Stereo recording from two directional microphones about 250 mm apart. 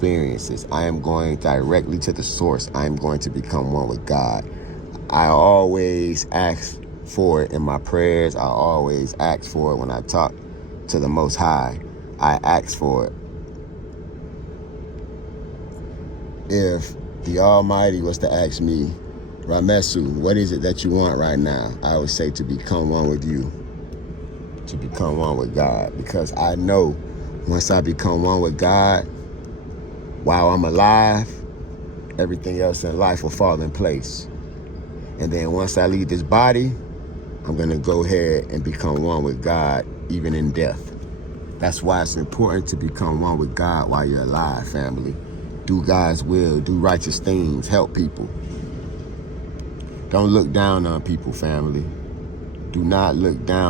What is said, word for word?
experiences. I am going directly to the source. I am going to become one with God. I always ask for it in my prayers. I always ask for it when I talk to the Most High. I ask for it. If the Almighty was to ask me, Ramesu, what is it that you want right now? I would say to become one with you, to become one with God. Because I know once I become one with God, while I'm alive, everything else in life will fall in place. And then once I leave this body, I'm going to go ahead and become one with God, even in death. That's why it's important to become one with God while you're alive, family. Do God's will, do righteous things, help people. Don't look down on people, family. Do not look down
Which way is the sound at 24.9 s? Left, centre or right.
Centre.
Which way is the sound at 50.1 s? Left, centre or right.
Centre.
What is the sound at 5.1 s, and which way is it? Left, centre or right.
Speech, centre.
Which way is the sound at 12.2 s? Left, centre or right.
Centre.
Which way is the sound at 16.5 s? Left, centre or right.
Centre.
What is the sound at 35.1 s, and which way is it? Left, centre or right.
Speech, centre.